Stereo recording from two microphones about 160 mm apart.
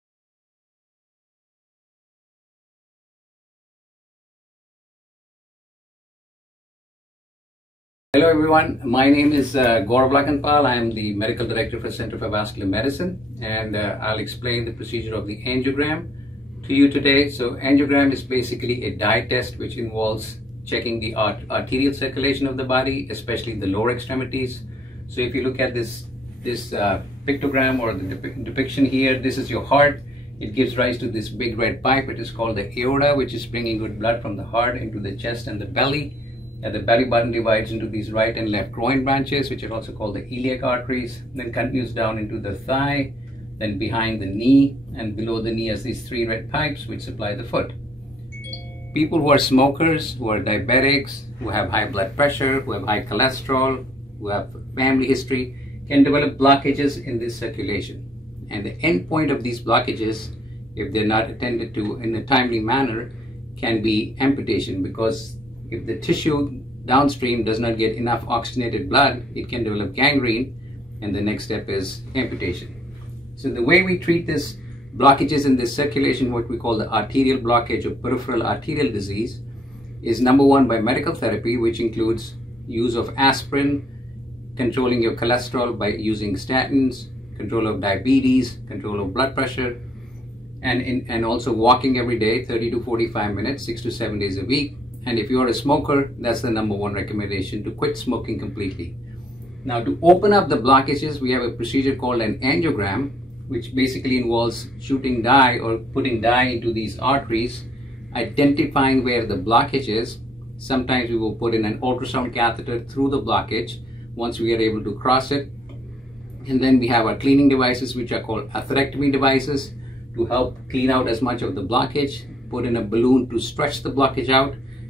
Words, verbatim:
Hello everyone, my name is uh, Gaurav Lakhanpal. I am the Medical Director for Center for Vascular Medicine, and uh, I'll explain the procedure of the angiogram to you today. So angiogram is basically a dye test which involves checking the art arterial circulation of the body, especially the lower extremities. So if you look at this, this uh, pictogram or the dep depiction here, this is your heart. It gives rise to this big red pipe. It is called the aorta, which is bringing good blood from the heart into the chest and the belly. And the belly button divides into these right and left groin branches, which are also called the iliac arteries, then continues down into the thigh, then behind the knee, and below the knee as these three red pipes which supply the foot. People who are smokers, who are diabetics, who have high blood pressure, who have high cholesterol, who have family history, can develop blockages in this circulation. And the end point of these blockages, if they're not attended to in a timely manner, can be amputation, because if the tissue downstream does not get enough oxygenated blood, it can develop gangrene, and the next step is amputation. So the way we treat this blockages in this circulation, what we call the arterial blockage or peripheral arterial disease, is number one by medical therapy, which includes use of aspirin, controlling your cholesterol by using statins, control of diabetes, control of blood pressure, and, in, and also walking every day, thirty to forty-five minutes, six to seven days a week. And if you're a smoker, that's the number one recommendation, to quit smoking completely. Now, to open up the blockages, we have a procedure called an angiogram, which basically involves shooting dye or putting dye into these arteries, identifying where the blockage is. Sometimes we will put in an ultrasound catheter through the blockage once we are able to cross it. And then we have our cleaning devices, which are called atherectomy devices, to help clean out as much of the blockage, put in a balloon to stretch the blockage out,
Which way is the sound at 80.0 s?
25° left (ahead or behind).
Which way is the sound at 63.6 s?
30° left (ahead or behind).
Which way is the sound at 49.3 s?
35° left (ahead or behind).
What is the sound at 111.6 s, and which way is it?
Speech, 30° left (ahead or behind).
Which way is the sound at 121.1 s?
30° left (ahead or behind).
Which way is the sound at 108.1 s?
35° left (ahead or behind).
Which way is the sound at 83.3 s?
25° left (ahead or behind).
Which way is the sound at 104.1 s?
25° left (ahead or behind).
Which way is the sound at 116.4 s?
30° left (ahead or behind).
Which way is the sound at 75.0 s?
25° left (ahead or behind).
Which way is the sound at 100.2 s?
25° left (ahead or behind).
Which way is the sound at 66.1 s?
30° left (ahead or behind).